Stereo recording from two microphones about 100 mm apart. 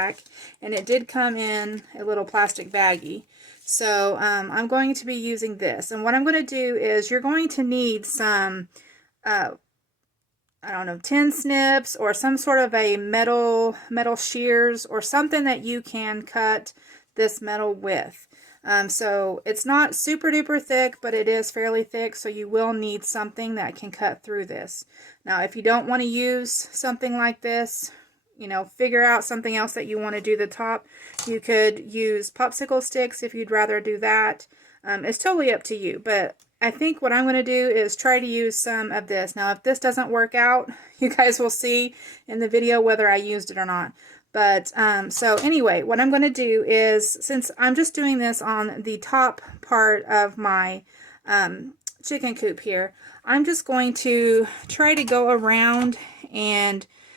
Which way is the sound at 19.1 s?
30° right (ahead or behind).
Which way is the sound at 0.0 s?
35° right (ahead or behind).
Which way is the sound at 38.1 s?
30° right (ahead or behind).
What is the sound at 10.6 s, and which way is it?
Speech, 25° right (ahead or behind).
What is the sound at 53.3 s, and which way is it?
Speech, 30° right (ahead or behind).